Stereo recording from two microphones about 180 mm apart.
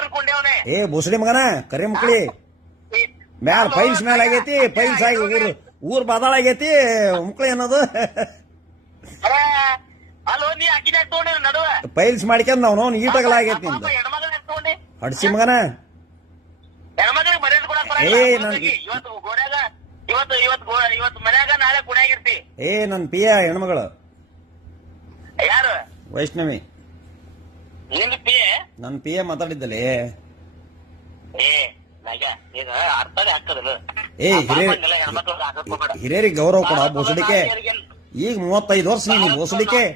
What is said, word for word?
ಏ ಬುಸಡಿ ಮಗನ ಕರಿ ಮಕ್ಳಿ ಮ್ಯಾಲ ಪೈಲ್ಸ್ ಮ್ಯಾಲ ಆಗೈತಿ ಪೈಲ್ಸ್ ಆಗಿ ಊರ್ ಊರ್ ಬಾದಾಳ ಆಗೈತಿ ಮಕ್ಳಿ ಅನ್ನೋದು ಪೈಲ್ಸ್ ಮಾಡ್ಕೊಂಡ್ ನಾವು ನೋನ್ ಈಟಗಲ ಆಗೈತಿ ನಿಂದ ಹಡ್ಸಿ ಮಗನ ಏ ನನ್ ಏ ನನ್ ಪಿಯ ಹೆಣ್ಮಗಳು ಯಾರು ವೈಷ್ಣವಿ ನನ್ ಪಿ ಎ ಮಾತಾಡಿದ್ದಲೇ ಏ ಹಿರಿಯರಿಗೆ ಗೌರವ ಕೊಡ ಬೋಸಡಿಕೆ ಈಗ ಮೂವತ್ತೈದು ವರ್ಷ ನೀನು ಬೋಸಡಿಕೆ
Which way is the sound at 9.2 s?
25° right (ahead or behind).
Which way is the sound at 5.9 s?
10° right (ahead or behind).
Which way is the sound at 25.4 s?
25° right (ahead or behind).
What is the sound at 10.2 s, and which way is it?
A man's voice, 25° right (ahead or behind).